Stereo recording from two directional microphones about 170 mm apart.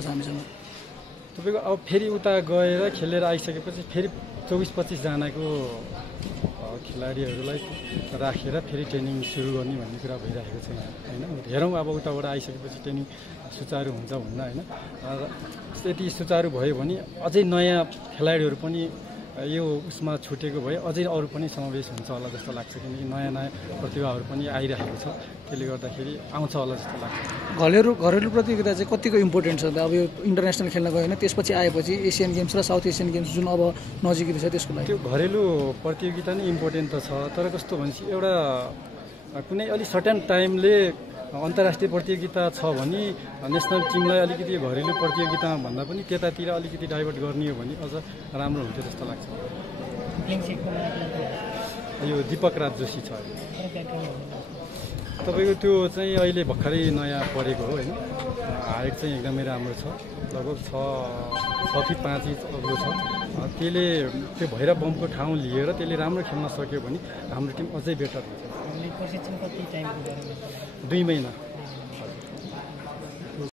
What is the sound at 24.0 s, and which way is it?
Speech, 5° right (ahead or behind).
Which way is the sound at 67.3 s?
10° right (ahead or behind).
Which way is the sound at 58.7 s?
10° right (ahead or behind).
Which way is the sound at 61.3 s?
30° left (ahead or behind).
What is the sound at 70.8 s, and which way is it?
A man's voice, 10° right (ahead or behind).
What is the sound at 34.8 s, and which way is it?
Speech, 10° right (ahead or behind).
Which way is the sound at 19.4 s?
10° right (ahead or behind).